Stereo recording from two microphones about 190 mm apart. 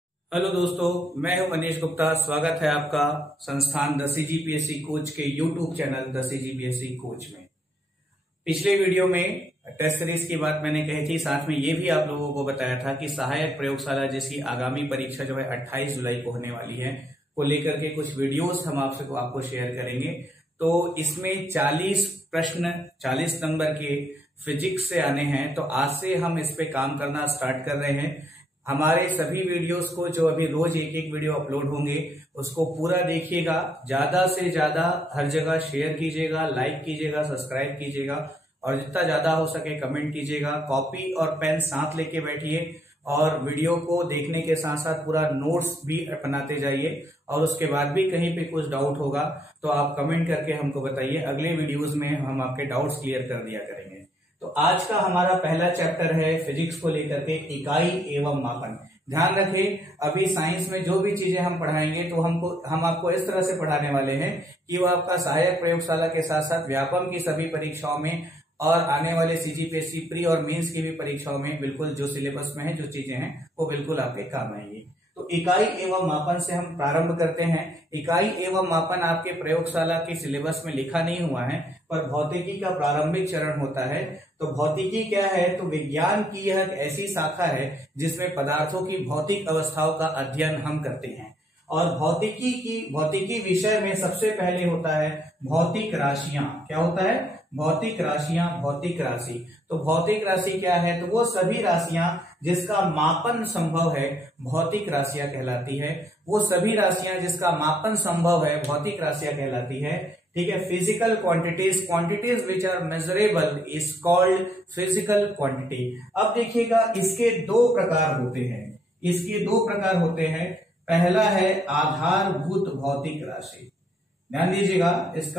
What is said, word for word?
Hello दोस्तों, मैं हूं मनीष गुप्ता। स्वागत है आपका संस्थान द सीजीपीएससी कोच के YouTube channel the CGPSC coach में। पिछले वीडियो में टेस्ट सीरीज की बात मैंने कही थी, साथ में ये भी आप लोगों को बताया था कि सहायक प्रयोगशाला जिसकी आगामी परीक्षा जो है अट्ठाईस जुलाई को होने वाली है को लेकर के कुछ वीडियोस हम आपसे को आपको शेयर करेंगे। तो इसमें चालीस प्रश्न चालीस नंबर के फिजिक्स से आने हैं, तो आज से हम इस पे काम करना स्टार्ट कर रहे हैं। हमारे सभी वीडियोस को जो अभी रोज एक एक वीडियो अपलोड होंगे उसको पूरा देखिएगा, ज्यादा से ज्यादा हर जगह शेयर कीजिएगा, लाइक कीजिएगा, सब्सक्राइब कीजिएगा और जितना ज्यादा हो सके कमेंट कीजिएगा। कॉपी और पेन साथ लेके बैठिए और वीडियो को देखने के साथ साथ पूरा नोट्स भी बनाते जाइए और उसके बाद भी कहीं पे कुछ डाउट होगा तो आप कमेंट करके हमको बताइए। अगले वीडियोज में हम आपके डाउट्स क्लियर कर दिया करेंगे। तो आज का हमारा पहला चैप्टर है फिजिक्स को लेकर के इकाई एवं मापन। ध्यान रखें, अभी साइंस में जो भी चीजें हम पढ़ाएंगे तो हमको हम आपको इस तरह से पढ़ाने वाले हैं कि वो आपका सहायक प्रयोगशाला के साथ साथ व्यापम की सभी परीक्षाओं में और आने वाले सीजीपीएससी प्री और मेंस की भी परीक्षाओं में बिल्कुल जो सिलेबस में है जो चीजें हैं वो बिल्कुल आपके काम आएंगी। तो इकाई एवं मापन से हम प्रारंभ करते हैं। इकाई एवं मापन आपके प्रयोगशाला के सिलेबस में लिखा नहीं हुआ है, पर भौतिकी का प्रारंभिक चरण होता है। तो भौतिकी क्या है? तो विज्ञान की यह एक ऐसी शाखा है जिसमें पदार्थों की भौतिक अवस्थाओं का अध्ययन हम करते हैं। और भौतिकी की भौतिकी विषय में सबसे पहले होता है भौतिक राशियां। क्या होता है? भौतिक राशियां, भौतिक राशि। तो भौतिक राशि क्या है? तो वो सभी राशियां जिसका मापन संभव है भौतिक राशियां कहलाती है। वो सभी राशियां जिसका मापन संभव है भौतिक राशियां कहलाती है। ठीक है। Physical quantities, quantities which are measurable is called physical quantity. अब देखिएगा, इसके दो प्रकार होते हैं। इसके दो प्रकार होते हैं। पहला है आधारभूत भौतिक राशि। ध्यान दीजिएगा, इसका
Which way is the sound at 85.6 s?
15° right (ahead or behind).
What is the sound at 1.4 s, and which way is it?
A man's voice, 15° right (ahead or behind).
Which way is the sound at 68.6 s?
15° right (ahead or behind).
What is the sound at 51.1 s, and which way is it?
A man's voice, 15° right (ahead or behind).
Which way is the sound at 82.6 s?
Centre (ahead or behind).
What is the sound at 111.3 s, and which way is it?
A man's voice, 15° right (ahead or behind).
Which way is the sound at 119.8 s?
Centre (ahead or behind).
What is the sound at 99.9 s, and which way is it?
A man's voice, 15° right (ahead or behind).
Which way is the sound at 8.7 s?
10° right (ahead or behind).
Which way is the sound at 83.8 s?
15° right (ahead or behind).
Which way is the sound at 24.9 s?
10° right (ahead or behind).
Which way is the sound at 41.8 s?
10° right (ahead or behind).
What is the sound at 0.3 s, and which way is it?
Speech, centre (ahead or behind).